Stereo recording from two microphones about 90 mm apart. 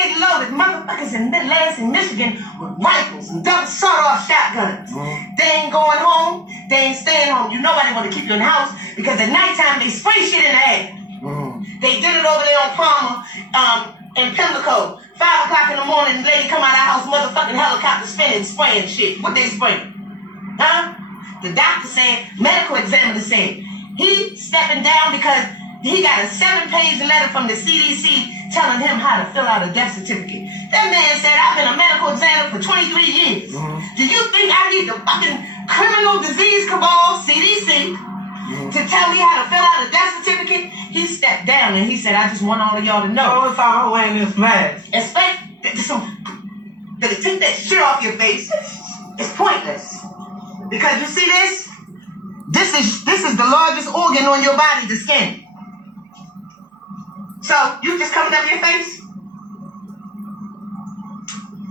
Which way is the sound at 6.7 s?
40° left (ahead or behind).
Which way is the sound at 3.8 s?
35° left (ahead or behind).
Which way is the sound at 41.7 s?
45° left (ahead or behind).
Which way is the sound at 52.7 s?
20° left (ahead or behind).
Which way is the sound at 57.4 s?
25° left (ahead or behind).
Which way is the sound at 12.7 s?
40° left (ahead or behind).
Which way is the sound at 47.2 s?
30° left (ahead or behind).